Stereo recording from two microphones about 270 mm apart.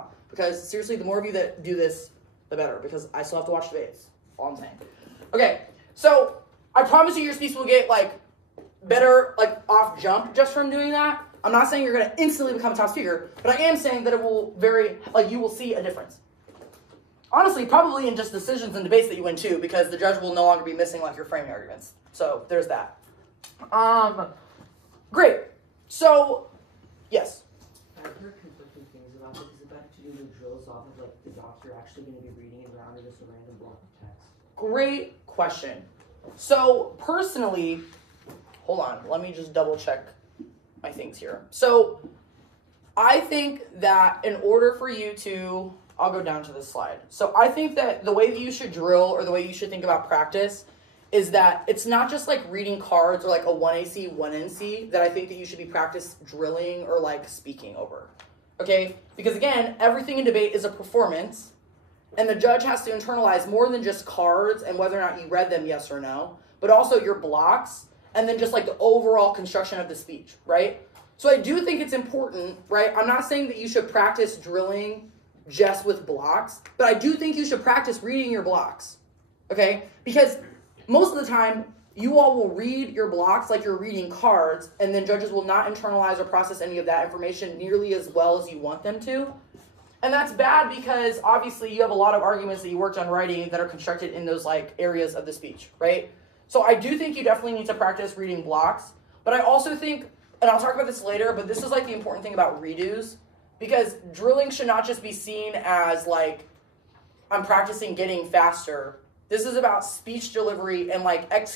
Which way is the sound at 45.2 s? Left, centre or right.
Left.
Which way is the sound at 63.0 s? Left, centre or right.
Left.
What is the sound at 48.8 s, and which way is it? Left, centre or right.
Speech, left.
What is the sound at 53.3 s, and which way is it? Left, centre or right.
Speech, left.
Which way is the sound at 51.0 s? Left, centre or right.
Left.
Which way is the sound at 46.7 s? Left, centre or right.
Centre.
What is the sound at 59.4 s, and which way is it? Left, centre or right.
A woman's voice, left.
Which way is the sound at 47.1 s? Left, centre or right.
Left.